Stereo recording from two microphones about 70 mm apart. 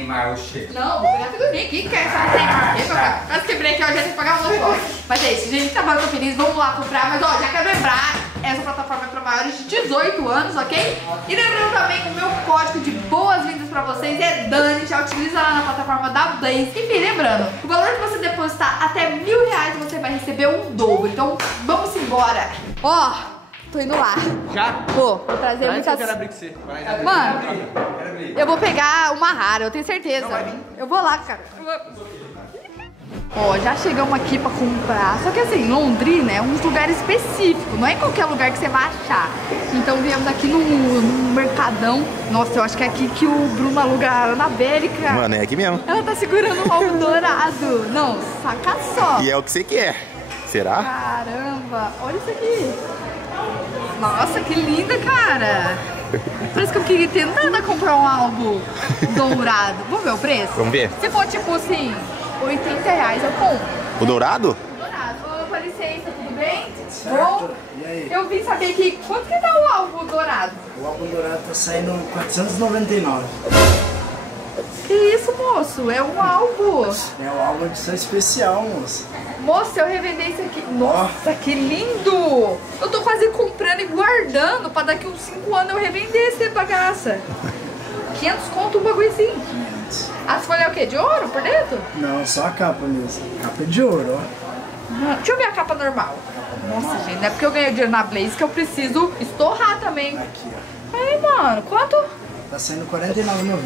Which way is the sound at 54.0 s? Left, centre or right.
Centre.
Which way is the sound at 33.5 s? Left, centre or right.
Centre.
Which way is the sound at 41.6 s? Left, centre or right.
Centre.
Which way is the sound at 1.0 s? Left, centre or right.
Centre.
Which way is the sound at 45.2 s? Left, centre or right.
Right.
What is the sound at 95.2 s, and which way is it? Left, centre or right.
Speech, centre.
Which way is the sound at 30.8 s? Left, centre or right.
Left.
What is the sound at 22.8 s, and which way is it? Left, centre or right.
A woman's voice, centre.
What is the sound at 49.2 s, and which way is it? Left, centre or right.
Speech, right.